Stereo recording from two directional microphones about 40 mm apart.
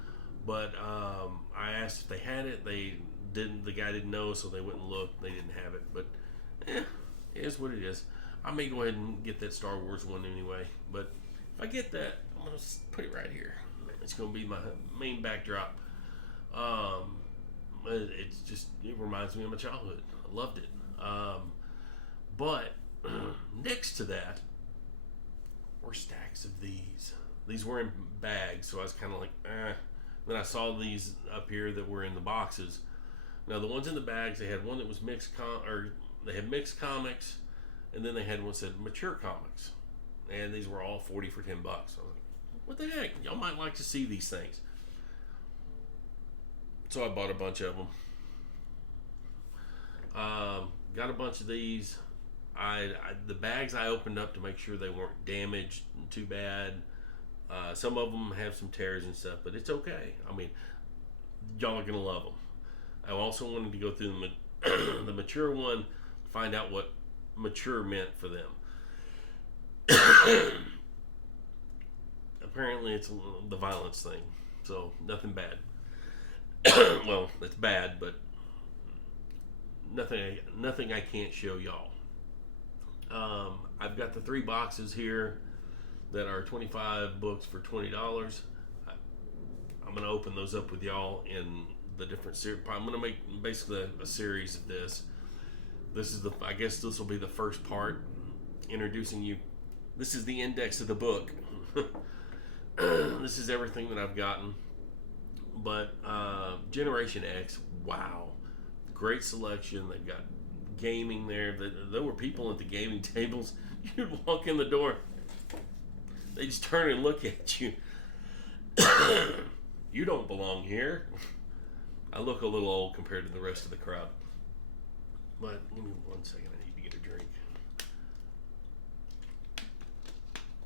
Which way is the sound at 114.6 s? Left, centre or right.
Left.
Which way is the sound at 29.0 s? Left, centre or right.
Centre.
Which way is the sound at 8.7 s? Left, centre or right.
Centre.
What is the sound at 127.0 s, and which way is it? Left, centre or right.
Finger snapping, centre.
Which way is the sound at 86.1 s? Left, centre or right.
Left.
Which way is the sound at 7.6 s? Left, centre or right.
Left.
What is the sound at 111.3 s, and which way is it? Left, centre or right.
Speech, left.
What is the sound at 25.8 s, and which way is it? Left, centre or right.
Speech, centre.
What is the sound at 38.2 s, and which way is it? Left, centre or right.
Speech, centre.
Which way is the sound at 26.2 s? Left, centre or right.
Left.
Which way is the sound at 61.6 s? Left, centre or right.
Left.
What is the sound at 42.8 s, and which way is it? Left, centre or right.
Speech, centre.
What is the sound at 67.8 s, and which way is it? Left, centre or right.
Speech, left.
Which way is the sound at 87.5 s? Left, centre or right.
Centre.